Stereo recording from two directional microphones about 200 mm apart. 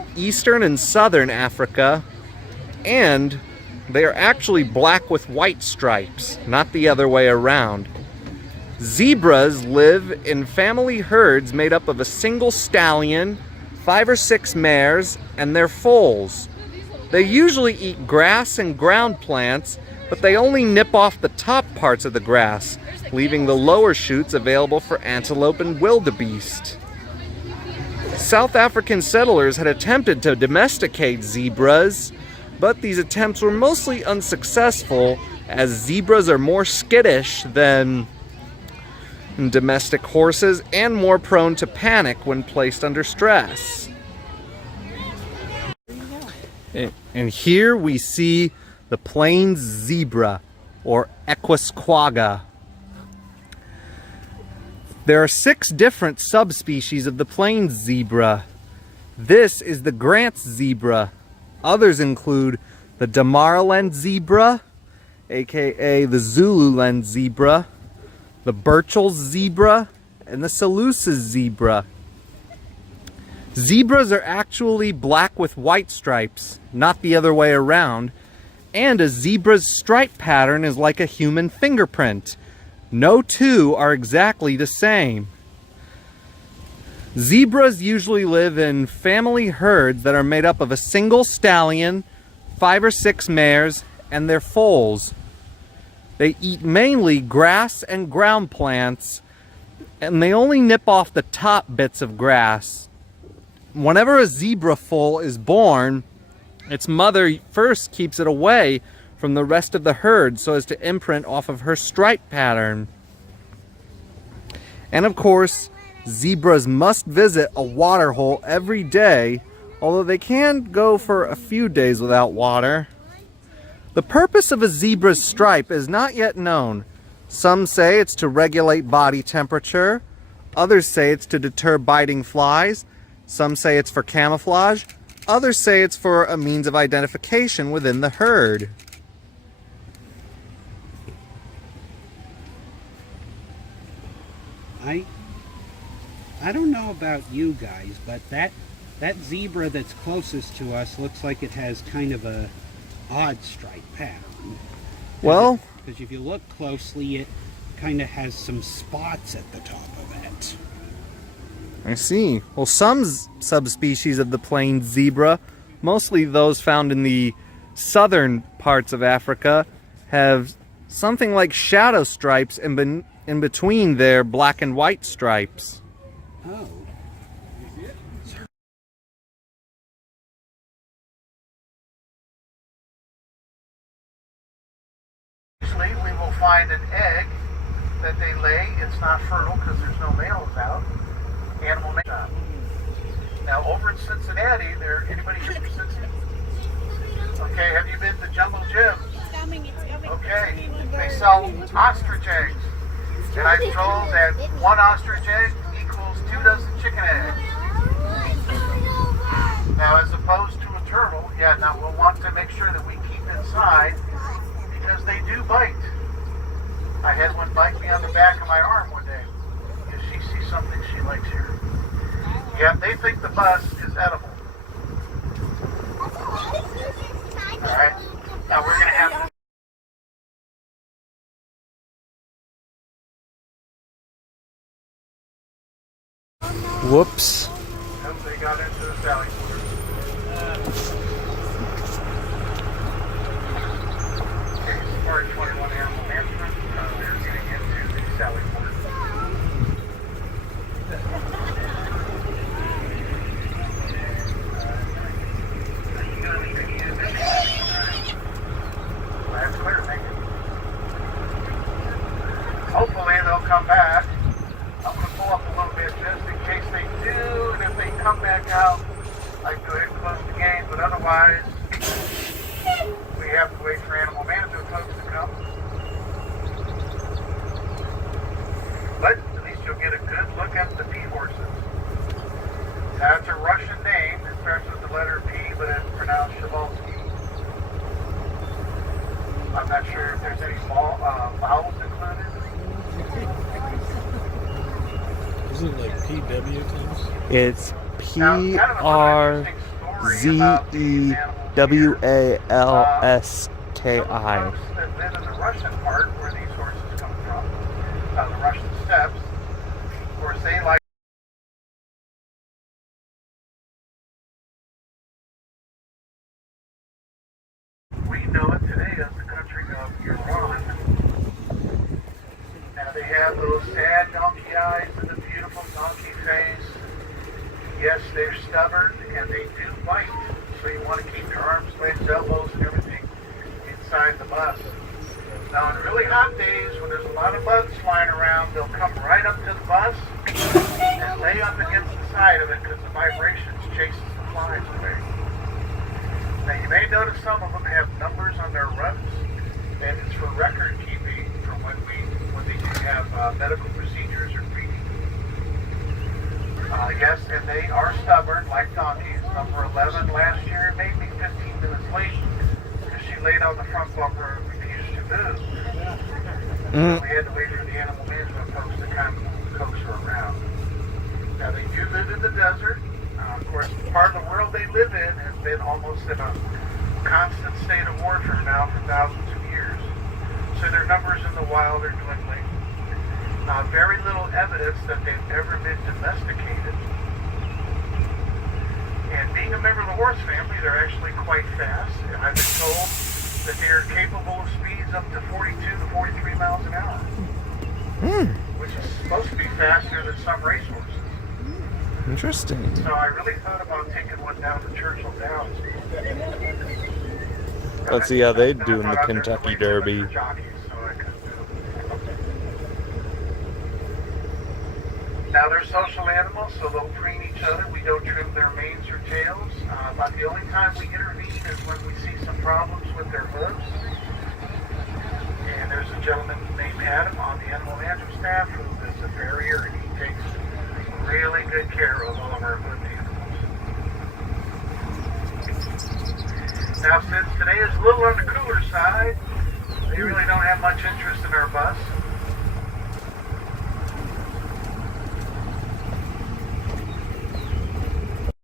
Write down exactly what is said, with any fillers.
Eastern and Southern Africa, and they're actually black with white stripes, not the other way around. Zebras live in family herds made up of a single stallion, five or six mares, and their foals. They usually eat grass and ground plants, but they only nip off the top parts of the grass, leaving the lower shoots available for antelope and wildebeest. South African settlers had attempted to domesticate zebras, but these attempts were mostly unsuccessful, as zebras are more skittish than domestic horses and more prone to panic when placed under stress. And here we see the plains zebra, or Equus quagga. There are six different subspecies of the plains zebra. This is the Grant's zebra. Others include the Damaraland zebra, aka the Zululand zebra, the Burchell's zebra, and the Salusa's zebra. Zebras are actually black with white stripes, not the other way around, and a zebra's stripe pattern is like a human fingerprint. No two are exactly the same. Zebras usually live in family herds that are made up of a single stallion, five or six mares, and their foals. They eat mainly grass and ground plants, and they only nip off the top bits of grass. Whenever a zebra foal is born, its mother first keeps it away from the rest of the herd so as to imprint off of her stripe pattern. And of course, zebras must visit a water hole every day, although they can go for a few days without water. The purpose of a zebra's stripe is not yet known. Some say it's to regulate body temperature, others say it's to deter biting flies, some say it's for camouflage, others say it's for a means of identification within the herd. I I don't know about you guys, but that that zebra that's closest to us looks like it has kind of a odd stripe pattern. Well, because if you look closely, it kind of has some spots at the top of it. I see. Well, some subspecies of the plains zebra, mostly those found in the southern parts of Africa, have something like shadow stripes in, ben in between their black and white stripes. Oh. Usually we will find an egg that they lay. It's not fertile because there's no males out. Animal nature. Now over in Cincinnati, there anybody here from Cincinnati? Okay, have you been to Jungle Jim's? Okay, they sell ostrich eggs, and I'm told that one ostrich egg equals two dozen chicken eggs. Now, as opposed to a turtle, yeah. Now we'll want to make sure that we keep inside because they do bite. I had one bite me on the back of my arm one day. She sees something she likes here. Yeah, they think the bus is edible. Alright, now we're going to have Whoops. Yep, they got into the Sally quarters. Okay, Spark twenty-one Animal Management. Uh, they're getting into the Sally quarters. That's clear, thank you. Hopefully they'll come back. I'm going to pull up a little bit just in case they do, and if they come back out, I can go ahead and close the gate, but otherwise, we have to wait for animal management folks to come. But at least you'll get a good look at the P horses. That's a Russian name. It starts with the letter P, but it's pronounced Przewalski. I'm not sure if there's any small uh, vowels included. Is it like P W things? It's P R Z E W A L S K I. Some folks that live in the Russian part where these horses come from, uh, the Russian steppes, of course they like we know it today as the country of Iran. Now they have those sad donkey eyes and the beautiful donkey face. Yes, they're stubborn and they do bite. So you want to keep your arms, legs, elbows, and everything inside the bus. Now on really hot days when there's a lot of bugs flying around, they'll come right up to the bus and lay up against the side of it because the vibrations chases the flies away. Now you may notice some of them have numbers on their runs, and it's for record keeping for when we when they do have uh, medical procedures or breeding. Uh, yes, and they are stubborn like donkeys. Number eleven last year made me fifteen minutes late because she laid on the front bumper and refused to move. Mm. So we had to wait for the animal management folks to kind of coax her around. Now they do live in the desert. Uh, of course, part of the world they live in has been almost in a constant state of warfare now for thousands of years. So their numbers in the wild are dwindling. Uh, very little evidence that they've ever been domesticated. And being a member of the horse family, they're actually quite fast. And I've been told that they are capable of speeds up to forty-two to forty-three miles an hour. Mm. Which is supposed to be faster than some racehorses. Interesting. So I really thought about taking one down to Churchill Downs. Let's see how they do in the Kentucky Derby. Now they're social animals, so they'll preen each other. We don't trim their manes or tails. Uh, but the only time we intervene is when we see some problems with their hooves. And there's a gentleman named Adam on the animal management staff who is a farrier, and he takes really good care of all of our hoofed animals. Now, since today is a little on the cooler side, they really don't have much interest in our bus.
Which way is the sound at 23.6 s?
5° left (ahead or behind).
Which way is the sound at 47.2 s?
Centre (ahead or behind).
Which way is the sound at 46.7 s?
5° left (ahead or behind).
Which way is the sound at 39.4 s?
Centre (ahead or behind).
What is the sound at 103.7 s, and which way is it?
Speech, 5° left (ahead or behind).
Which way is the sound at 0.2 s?
10° left (ahead or behind).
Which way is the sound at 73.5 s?
5° left (ahead or behind).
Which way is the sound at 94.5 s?
10° left (ahead or behind).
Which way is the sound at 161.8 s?
15° left (ahead or behind).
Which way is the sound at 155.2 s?
10° left (ahead or behind).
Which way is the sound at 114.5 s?
5° left (ahead or behind).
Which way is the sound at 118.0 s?
10° left (ahead or behind).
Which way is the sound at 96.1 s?
10° left (ahead or behind).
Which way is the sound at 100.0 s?
5° left (ahead or behind).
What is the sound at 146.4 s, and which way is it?
Speech, 55° right (ahead or behind).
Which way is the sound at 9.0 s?
5° left (ahead or behind).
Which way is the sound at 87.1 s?
10° left (ahead or behind).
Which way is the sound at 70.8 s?
10° left (ahead or behind).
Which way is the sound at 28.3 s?
5° left (ahead or behind).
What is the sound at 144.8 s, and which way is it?
Speech, 55° right (ahead or behind).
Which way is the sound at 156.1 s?
45° right (ahead or behind).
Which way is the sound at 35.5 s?
Centre (ahead or behind).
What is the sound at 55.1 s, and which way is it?
Speech, 10° left (ahead or behind).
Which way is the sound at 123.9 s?
10° left (ahead or behind).